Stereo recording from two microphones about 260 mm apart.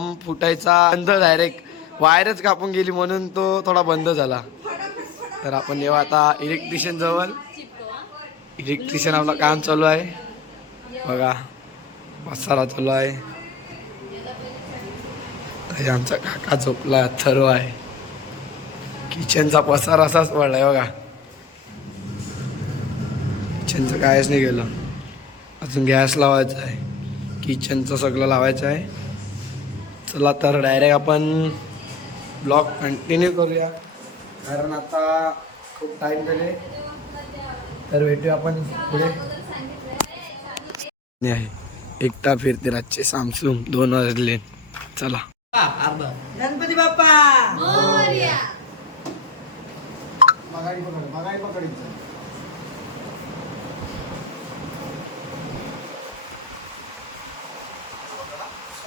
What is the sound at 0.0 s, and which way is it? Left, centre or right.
A man's voice, centre.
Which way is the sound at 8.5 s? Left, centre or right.
Centre.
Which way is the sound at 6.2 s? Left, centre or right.
Centre.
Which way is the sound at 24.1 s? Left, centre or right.
Centre.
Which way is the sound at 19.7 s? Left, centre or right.
Centre.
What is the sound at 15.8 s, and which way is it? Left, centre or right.
A man's voice, centre.